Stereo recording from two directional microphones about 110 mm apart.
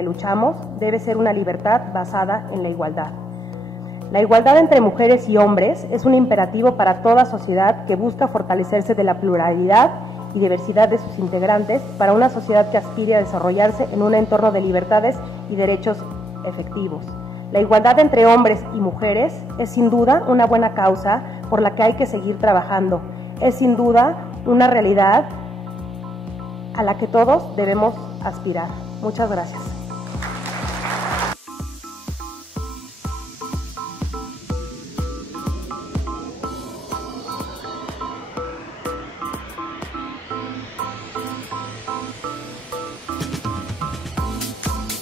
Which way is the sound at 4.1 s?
35° left (ahead or behind).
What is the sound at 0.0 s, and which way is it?
A woman's voice, 35° left (ahead or behind).